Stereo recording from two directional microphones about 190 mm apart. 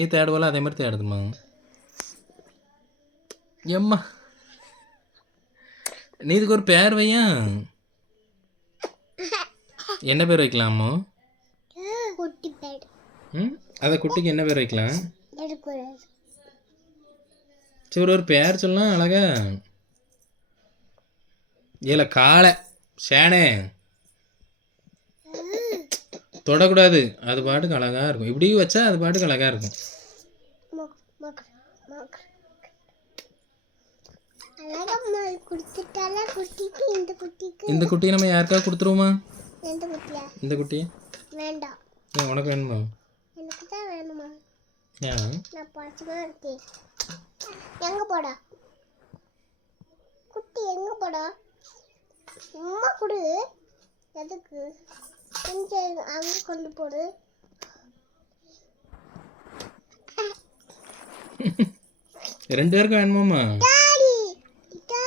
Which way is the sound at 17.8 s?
40° right (ahead or behind).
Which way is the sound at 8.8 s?
5° left (ahead or behind).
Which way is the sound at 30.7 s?
25° right (ahead or behind).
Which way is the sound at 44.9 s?
35° right (ahead or behind).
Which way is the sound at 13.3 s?
40° right (ahead or behind).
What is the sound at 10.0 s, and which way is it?
Speech, 30° right (ahead or behind).